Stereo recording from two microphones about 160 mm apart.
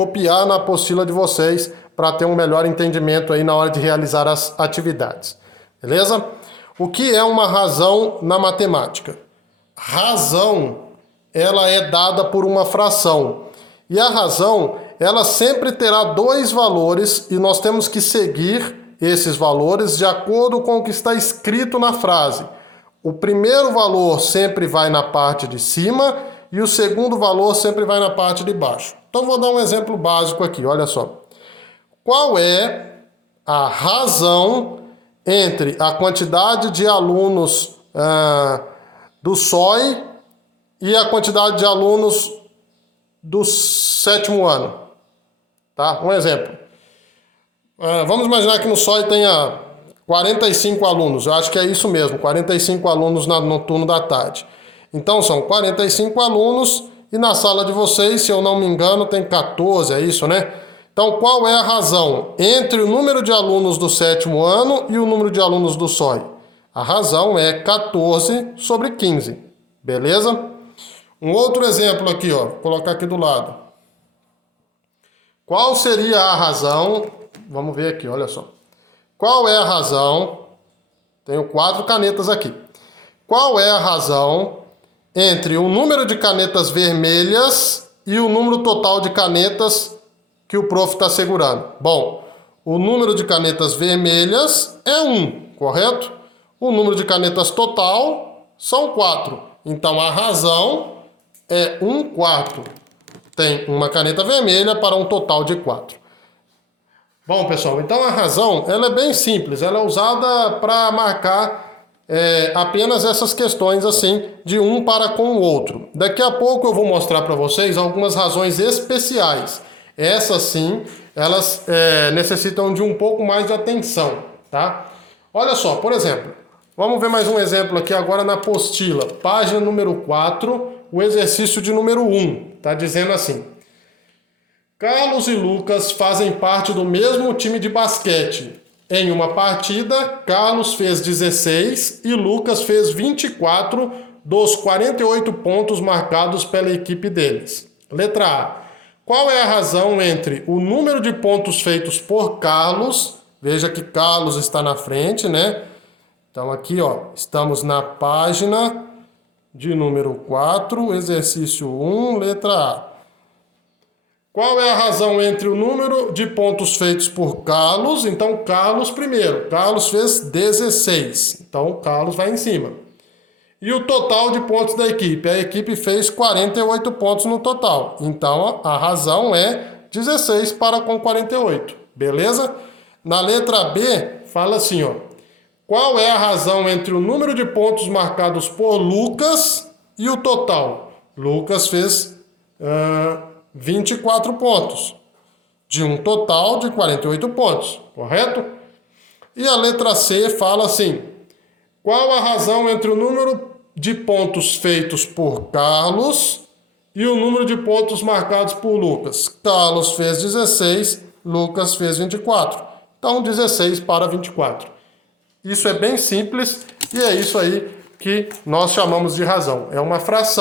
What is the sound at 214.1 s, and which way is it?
A man's voice, 50° left (ahead or behind).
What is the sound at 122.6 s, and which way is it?
A man's voice, 35° left (ahead or behind).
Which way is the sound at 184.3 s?
50° left (ahead or behind).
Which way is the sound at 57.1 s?
25° left (ahead or behind).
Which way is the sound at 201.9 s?
50° left (ahead or behind).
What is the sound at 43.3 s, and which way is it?
A man's voice, 20° left (ahead or behind).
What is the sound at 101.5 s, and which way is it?
A man's voice, 30° left (ahead or behind).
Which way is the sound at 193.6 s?
50° left (ahead or behind).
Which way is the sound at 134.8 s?
65° left (ahead or behind).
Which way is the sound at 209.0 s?
35° left (ahead or behind).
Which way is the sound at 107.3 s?
65° left (ahead or behind).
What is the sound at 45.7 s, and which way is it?
A man's voice, 20° left (ahead or behind).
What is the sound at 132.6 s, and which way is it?
A man's voice, 60° left (ahead or behind).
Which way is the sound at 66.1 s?
25° left (ahead or behind).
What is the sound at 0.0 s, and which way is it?
A man's voice, 40° left (ahead or behind).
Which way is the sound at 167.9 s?
50° left (ahead or behind).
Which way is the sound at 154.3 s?
35° left (ahead or behind).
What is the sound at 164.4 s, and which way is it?
Speech, 50° left (ahead or behind).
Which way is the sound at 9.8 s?
50° left (ahead or behind).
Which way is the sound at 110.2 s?
30° left (ahead or behind).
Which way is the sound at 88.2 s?
25° left (ahead or behind).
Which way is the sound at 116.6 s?
45° left (ahead or behind).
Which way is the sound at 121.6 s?
10° left (ahead or behind).